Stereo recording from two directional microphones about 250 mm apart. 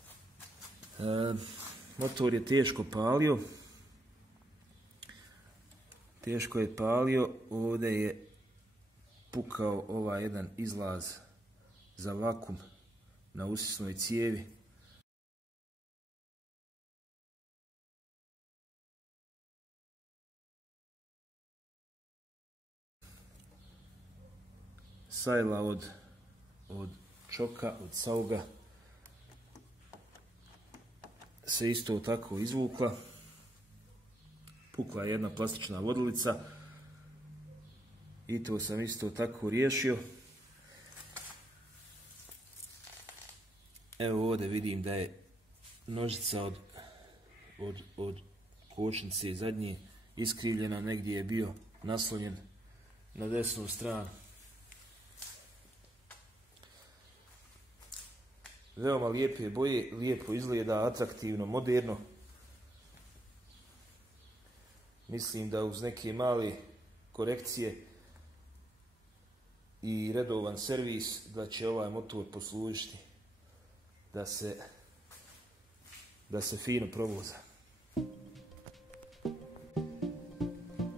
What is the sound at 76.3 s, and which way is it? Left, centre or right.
Speech, centre.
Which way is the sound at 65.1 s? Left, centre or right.
Centre.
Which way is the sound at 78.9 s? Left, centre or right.
Centre.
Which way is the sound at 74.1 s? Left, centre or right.
Centre.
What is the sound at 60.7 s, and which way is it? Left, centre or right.
Speech, centre.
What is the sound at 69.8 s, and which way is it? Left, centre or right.
Speech, centre.